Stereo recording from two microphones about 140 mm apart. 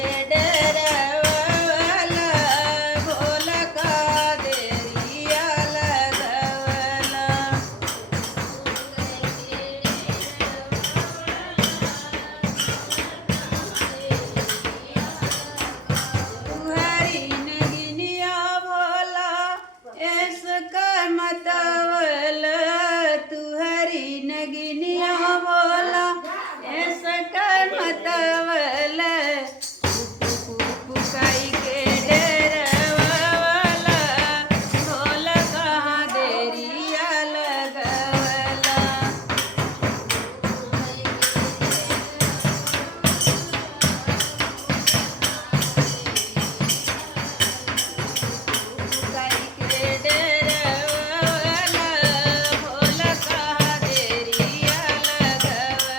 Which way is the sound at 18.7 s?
20° right (ahead or behind).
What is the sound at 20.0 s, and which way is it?
Music, 25° right (ahead or behind).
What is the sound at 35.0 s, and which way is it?
Music, 5° right (ahead or behind).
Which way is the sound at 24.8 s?
20° right (ahead or behind).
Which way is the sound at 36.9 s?
15° right (ahead or behind).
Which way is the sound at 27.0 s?
10° right (ahead or behind).